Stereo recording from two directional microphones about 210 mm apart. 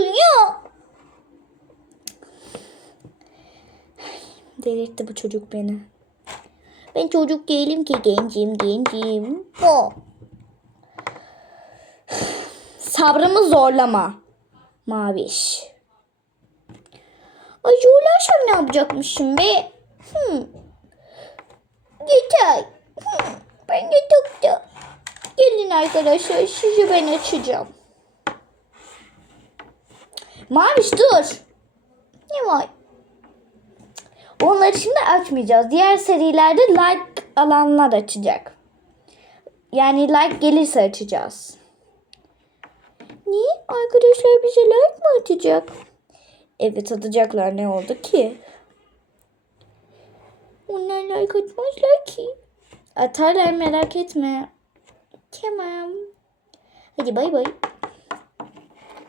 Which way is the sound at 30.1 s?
30° right (ahead or behind).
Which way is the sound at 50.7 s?
25° right (ahead or behind).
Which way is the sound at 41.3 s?
Centre (ahead or behind).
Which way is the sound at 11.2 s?
25° right (ahead or behind).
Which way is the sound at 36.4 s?
25° right (ahead or behind).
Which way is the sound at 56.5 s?
30° right (ahead or behind).